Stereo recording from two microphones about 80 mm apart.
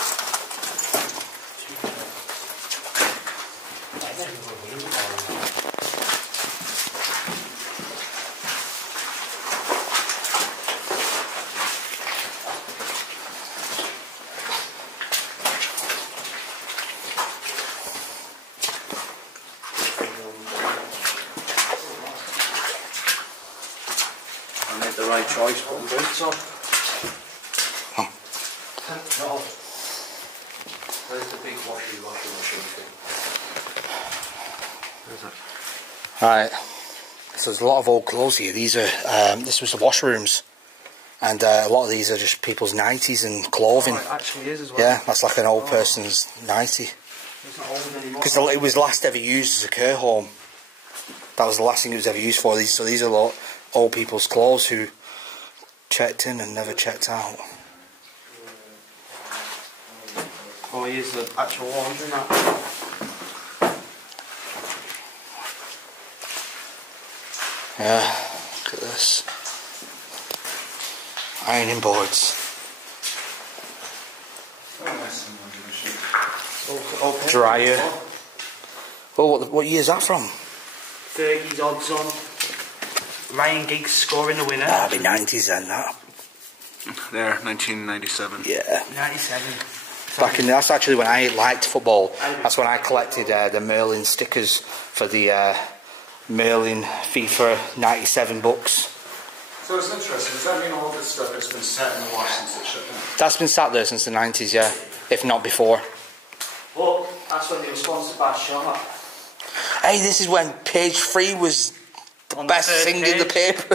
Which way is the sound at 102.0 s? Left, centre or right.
Centre.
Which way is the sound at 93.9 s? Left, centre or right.
Right.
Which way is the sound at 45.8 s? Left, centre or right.
Right.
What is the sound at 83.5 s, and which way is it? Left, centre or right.
Speech, left.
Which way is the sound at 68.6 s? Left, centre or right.
Centre.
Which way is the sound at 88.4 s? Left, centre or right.
Left.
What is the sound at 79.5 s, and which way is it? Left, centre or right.
Speech, left.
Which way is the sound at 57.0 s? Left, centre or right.
Right.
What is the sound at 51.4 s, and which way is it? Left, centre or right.
Speech, right.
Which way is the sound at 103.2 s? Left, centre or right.
Left.